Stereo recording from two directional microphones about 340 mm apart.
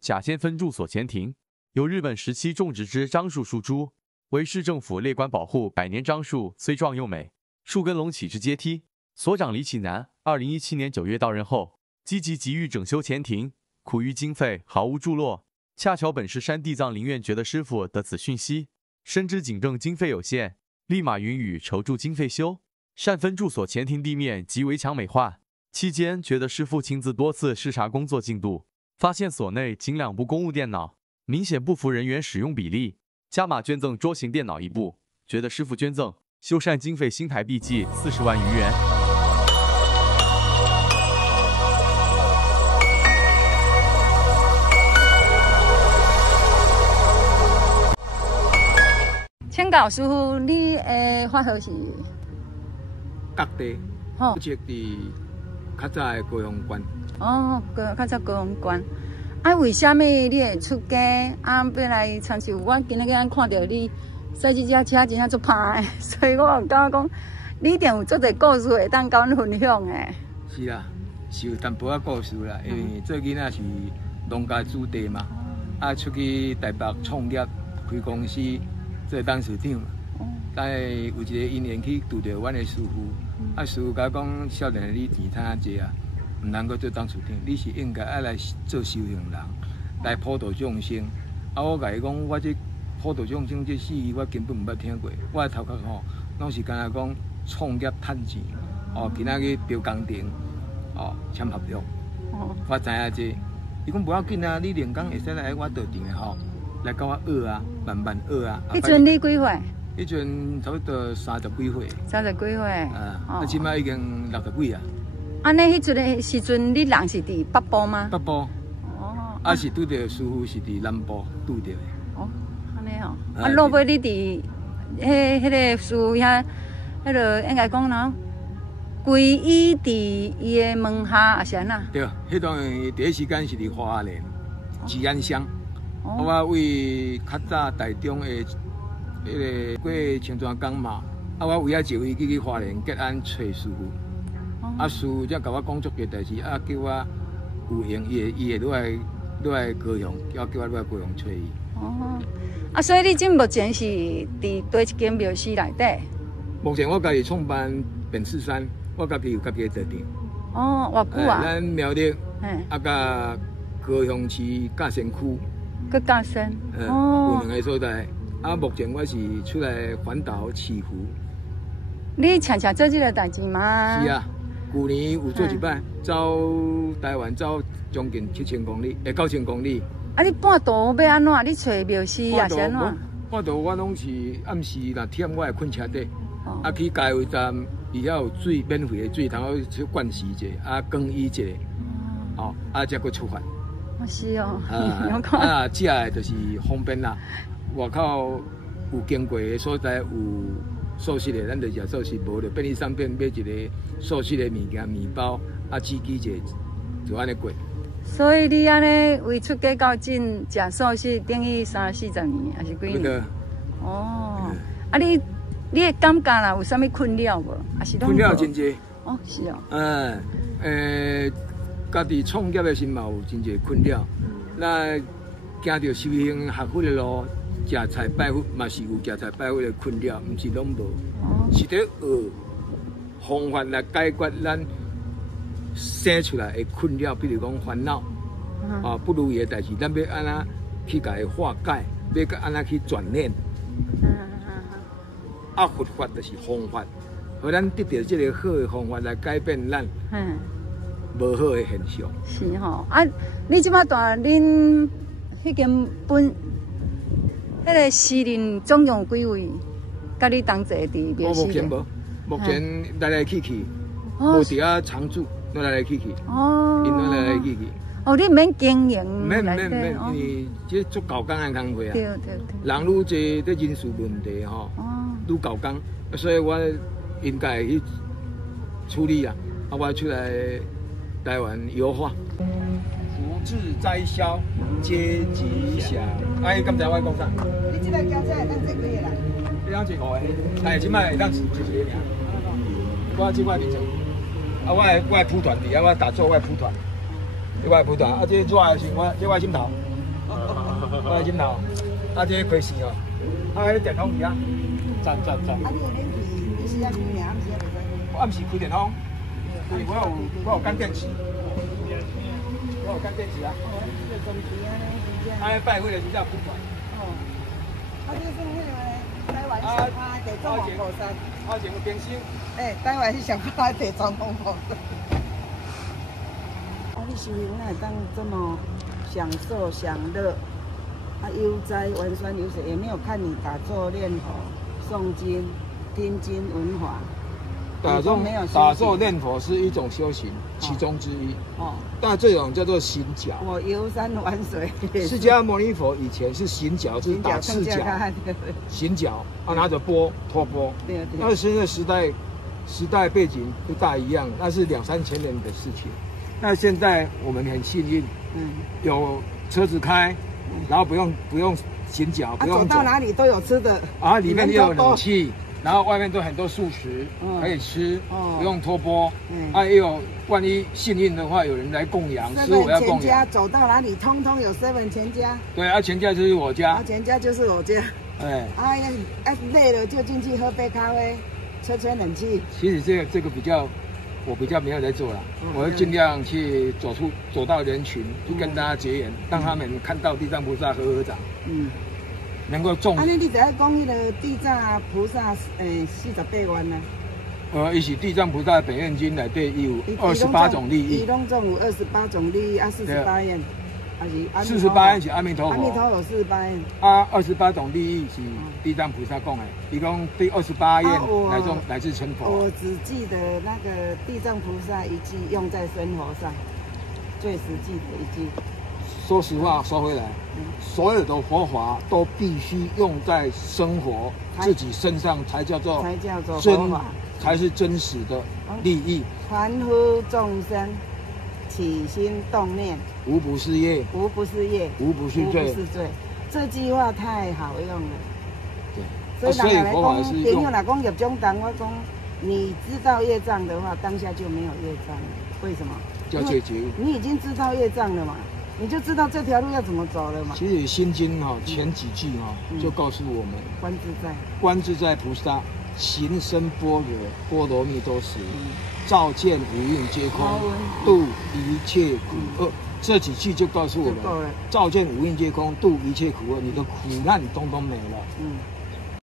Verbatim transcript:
甲仙分驻所前庭，由日本时期种植之樟树树株，为市政府列管保护百年樟树，虽壮又美。树根隆起之阶梯。所长李启南，二零一七年九月到任后，积极急于整修前庭，苦于经费毫无着落。恰巧本市山地藏林院觉的师傅得此讯息，深知警政经费有限，立马允予筹助经费修善分驻所前庭地面及围墙美化。期间，觉得师傅亲自多次视察工作进度，发现所内仅两部公务电脑，明显不符人员使用比例，加码捐赠桌型电脑一部。觉得师傅捐赠修缮经费新台币计四十万余元。请教师傅，你的法号是？各地，哦，即伫较早的高雄县。哦，高较早高雄县。啊，为虾米你会出家？啊，要来参受？我今日个看到你驶这只车真正足歹的，所以我感觉讲，你一定有足侪故事会当甲阮分享的。是啦，是有淡薄仔故事啦，因为做囡仔是农家子弟嘛，啊，出去台北创业开公司。做董事长，但是有一个因缘去拄着阮的师傅，啊师傅甲我讲，少年你钱赚济啊，唔能够做董事长，你是应该爱来做修行人，来普度众生。啊，我甲伊讲，我这普度众生这四字我根本唔捌听过，我头壳吼，拢是干那讲创业趁钱，哦，今仔日标工程，哦，签合约，我知影这，伊讲不要紧啊，你连工会使来我道场的吼。来甲我学啊，慢慢学啊。迄阵你几岁？迄阵差不多三十几岁。三十几岁。啊，啊，即摆已经六十几啊。安尼，迄阵的时阵，你人是伫北部吗？北部。哦。啊，是拄着师傅是伫南部拄着的。哦，安尼哦。啊，落尾你伫迄迄个师傅遐，迄个应该讲喏，皈依伫伊的门下，还是安那？对，迄段第一时间是伫花莲吉安乡。我为较早台中的迄个过青泉港嘛，啊，我为啊一位去去花莲吉安找师傅，啊，师傅才甲我讲足个代志，啊，叫我有闲伊会伊会落来落来高雄，叫叫我落来高雄找伊。哦，啊，所以你今目前是伫对一间庙寺内底？目前我家己创办本次山，我家己有家己的道场。哦，偌久啊？咱苗栗，啊，甲高雄市甲仙区。佮加深哦，有两个所在。啊，目前我是出来环岛祈福。你常常做这个代志吗？是啊，去年有做一摆，走台湾走将近七千公里，诶，九千公里。啊，你半途要安怎？你找庙寺也是安怎？半途我拢是暗时若忝，我会困车底，哦、啊去加油站，伊遐有水免费的水，通好去灌洗者，啊更衣者，哦，啊才佫出发。是哦，啊，啊，食的就是方便啦。外口有经过的所在有素食的，咱就食素食；无就便利商店买一个素食的物件，面包啊，自己者就安尼过。所以你安尼为出家到进食素食，等于三四十年还是几年？哦，嗯、啊你你的感觉啦，有啥物困扰无？还是困扰真济。哦，是哦。嗯，诶。家己创业的时嘛有真侪困扰，那行着修行学佛的路，食菜拜佛嘛是有食菜拜佛的困扰，毋是拢无，是得学方法来解决咱生出来的困扰，比如讲烦恼，啊不如意的代志，咱要安怎去甲伊化解，要安怎去转念。 啊，佛法就是方法，互咱得到这个好的方法来改变咱嗯无好的现象。是吼啊，你即摆大恁迄间本迄个私人总共几位？甲你同齐伫庙市？目前无，目前来来去去，无伫遐常住，来来去去。哦，因来来去去。哦，你免经营，免免免，因为这足够工的工课啊。对对对。人愈济，这人事问题吼，愈够工，所以我应该去处理啊。啊，我出来台湾优化，福至灾消皆吉祥。哎，刚才我讲啥？你这个交债咱这个月来？两千五个，哎，即摆当时一个尔。我即摆变成，啊，我的我的铺团伫啊，我打做我的铺团。我的葡萄，啊，这做的是我，这我的枕头，我的枕头，啊，这开市哦，啊，迄电风机啊，赞赞赞。啊，你你你是要几年？暗时要我暗时开电风，我有我有干电池，我有干电池啊。哦，这个中期啊，啊，拜会的时候不管。哦，啊，这是那个台湾上趴地藏王菩萨。我前有冰箱。诶，台湾是上趴地藏王菩萨。你修行哪会当这么享受享乐？啊，悠哉玩酸有水，也没有看你打坐念佛、诵经、听经闻法。打坐没有打坐念佛是一种修行，其中之一。哦。但这种叫做行脚。我游山玩水。释迦牟尼佛以前是行脚，就是打赤脚。行脚，啊，拿着钵托钵。对对。但是现在时代时代背景不大一样，那是两三千年的事情。那现在我们很幸运，嗯，有车子开，嗯、然后不用不用行脚，不用走，走到哪里都有吃的，啊，里面又有冷气，然后外面都很多素食、嗯、可以吃，哦、不用托钵，嗯，啊，也有万一幸运的话，有人来供养，师傅要供养，全家走到哪里通通有 seven 全家，对，啊，全家就是我家，啊，全家就是我家，哎，啊要啊累了就进去喝杯咖啡，吹吹冷气。其实这个这个比较。我比较没有在做了，嗯、我会尽量去走出走到人群，去跟大家结缘，嗯、让他们看到地藏菩萨合合掌，嗯，能够种。啊，你你只要讲迄个地藏菩萨，诶，四十八愿呢？呃，伊是地藏菩萨本愿经内底有二十八种利益。伊拢总有二十八种利益啊，四十八愿，还是四十八愿是阿弥陀佛。阿弥陀佛四十八愿。啊，二十八种利益是地藏菩萨讲的。一共第二十八愿来中来自成佛。我只记得那个地藏菩萨一句用在生活上，最实际的一句。说实话，说回来，嗯、所有的佛法都必须用在生活自己身上，才叫做才叫做真，才是真实的利益。凡夫众生起心动念，无不是业，无不是业，无不是罪，无不是罪。这句话太好用了。对。所以人来讲，朋友来讲业障重，我讲，你知道业障的话，当下就没有业障了。为什么？叫解决。你已经知道业障了嘛，你就知道这条路要怎么走了嘛。其实《心经》哈前几句哈就告诉我们：观自在，观自在菩萨行深般若波罗蜜多时，照见五蕴皆空，度一切苦厄。这几句就告诉我们：照见五蕴皆空，度一切苦厄，你的苦难通通没了。嗯。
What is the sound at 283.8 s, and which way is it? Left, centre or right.
Speech, centre.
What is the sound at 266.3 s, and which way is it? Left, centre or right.
Speech, centre.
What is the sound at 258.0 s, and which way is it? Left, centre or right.
A woman's voice, centre.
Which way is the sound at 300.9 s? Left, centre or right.
Centre.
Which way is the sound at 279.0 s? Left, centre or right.
Centre.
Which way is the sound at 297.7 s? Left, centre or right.
Left.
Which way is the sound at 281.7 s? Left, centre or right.
Centre.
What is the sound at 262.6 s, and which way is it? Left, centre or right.
Speech, centre.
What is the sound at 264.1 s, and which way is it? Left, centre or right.
Speech, centre.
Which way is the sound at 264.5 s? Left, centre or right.
Centre.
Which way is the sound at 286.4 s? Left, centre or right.
Centre.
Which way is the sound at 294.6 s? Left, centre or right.
Left.